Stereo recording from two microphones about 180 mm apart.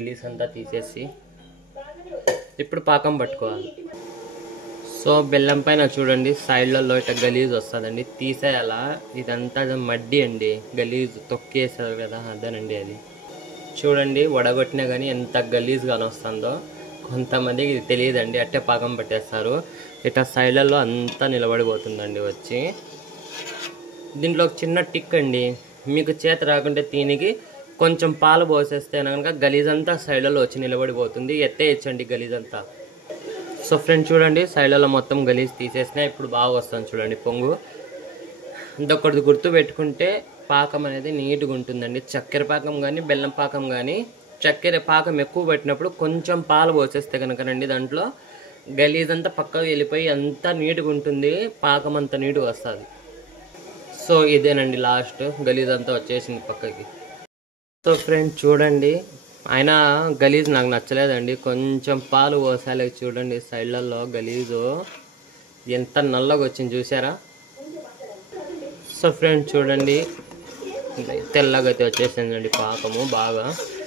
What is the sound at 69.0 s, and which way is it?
Speech, 50° right (ahead or behind).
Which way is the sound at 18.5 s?
45° right (ahead or behind).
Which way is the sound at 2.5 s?
60° right (ahead or behind).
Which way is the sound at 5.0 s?
55° right (ahead or behind).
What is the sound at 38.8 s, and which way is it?
Speech, 60° right (ahead or behind).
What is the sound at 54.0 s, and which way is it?
A man's voice, 50° right (ahead or behind).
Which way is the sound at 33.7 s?
60° right (ahead or behind).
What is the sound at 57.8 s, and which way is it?
Speech, 55° right (ahead or behind).